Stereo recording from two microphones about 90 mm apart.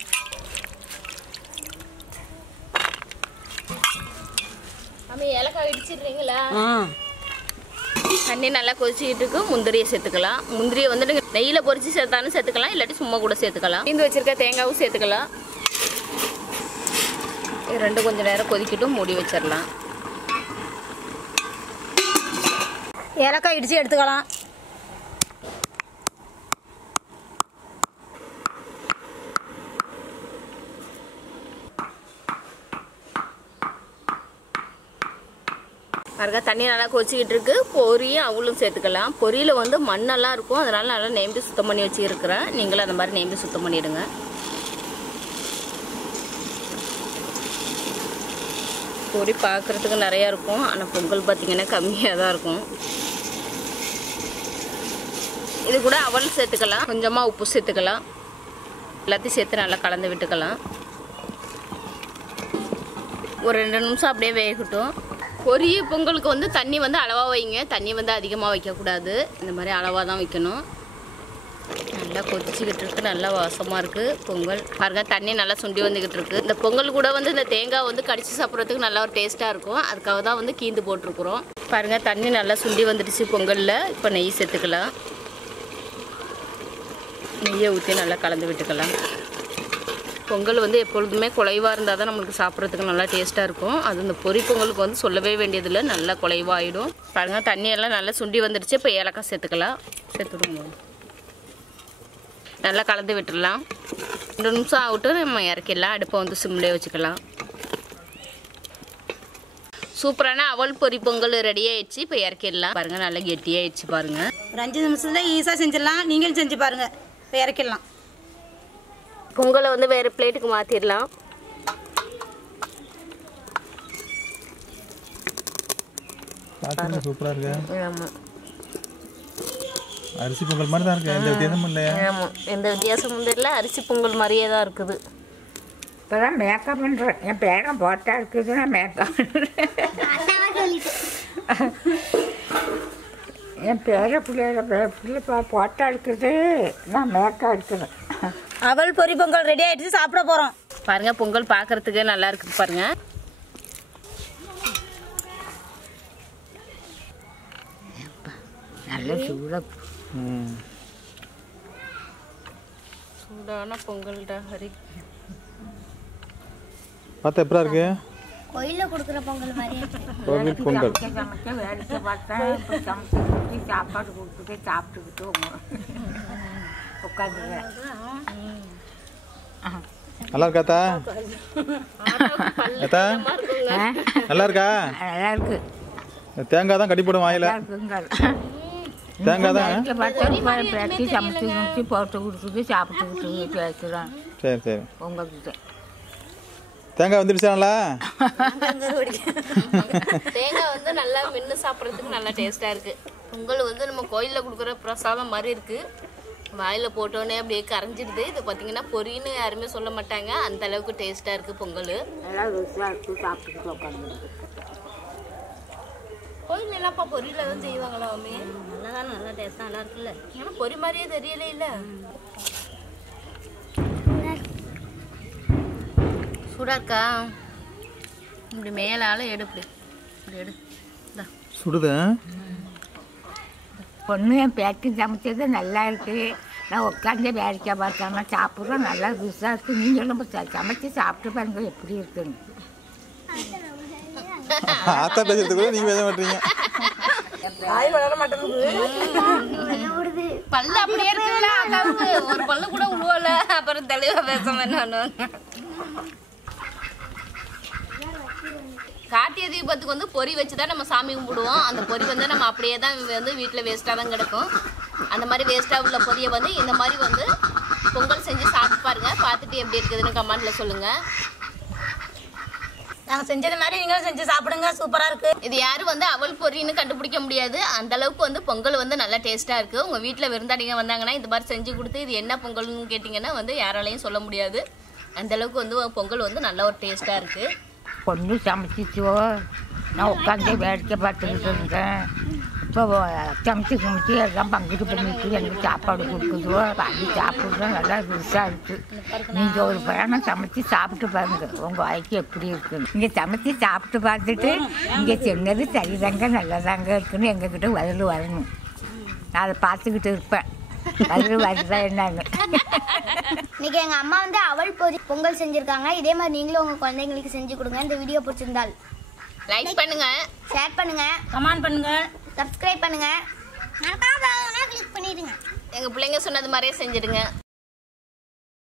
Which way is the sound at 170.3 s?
15° left (ahead or behind).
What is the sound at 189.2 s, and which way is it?
Speech, 15° left (ahead or behind).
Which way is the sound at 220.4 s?
35° right (ahead or behind).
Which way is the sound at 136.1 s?
10° right (ahead or behind).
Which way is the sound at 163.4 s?
Centre (ahead or behind).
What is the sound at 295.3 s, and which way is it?
A woman's voice, centre (ahead or behind).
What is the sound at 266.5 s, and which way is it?
Speech, 55° left (ahead or behind).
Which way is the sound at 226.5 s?
10° left (ahead or behind).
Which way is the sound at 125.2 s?
30° left (ahead or behind).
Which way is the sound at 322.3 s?
20° right (ahead or behind).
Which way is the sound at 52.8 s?
5° right (ahead or behind).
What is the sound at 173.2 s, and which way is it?
Speech, 20° left (ahead or behind).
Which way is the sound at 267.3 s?
55° left (ahead or behind).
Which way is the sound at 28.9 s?
50° left (ahead or behind).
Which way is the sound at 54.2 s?
5° right (ahead or behind).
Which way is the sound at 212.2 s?
30° left (ahead or behind).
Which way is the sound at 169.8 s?
10° right (ahead or behind).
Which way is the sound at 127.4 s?
35° left (ahead or behind).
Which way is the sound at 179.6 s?
Centre (ahead or behind).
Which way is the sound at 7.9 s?
5° left (ahead or behind).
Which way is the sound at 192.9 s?
50° right (ahead or behind).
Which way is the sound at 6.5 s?
45° left (ahead or behind).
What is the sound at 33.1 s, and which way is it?
Bouncing, centre (ahead or behind).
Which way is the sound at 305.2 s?
Centre (ahead or behind).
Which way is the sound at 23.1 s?
25° left (ahead or behind).